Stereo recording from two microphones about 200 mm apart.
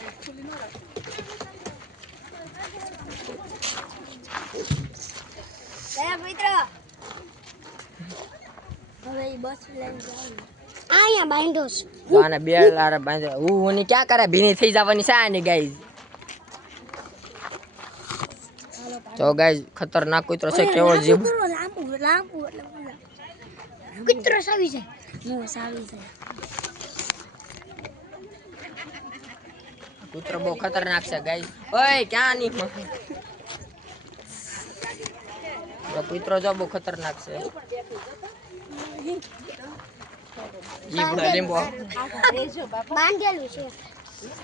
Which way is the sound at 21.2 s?
45° right (ahead or behind).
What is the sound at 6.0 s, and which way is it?
Speech, 35° right (ahead or behind).